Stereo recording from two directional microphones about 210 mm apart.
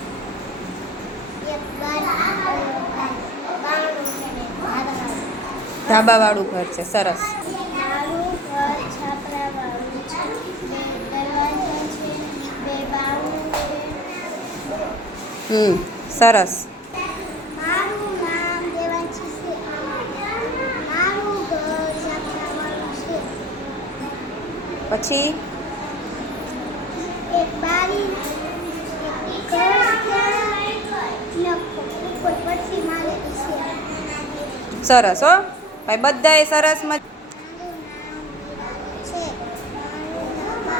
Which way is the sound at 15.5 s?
20° left (ahead or behind).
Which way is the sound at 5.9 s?
10° left (ahead or behind).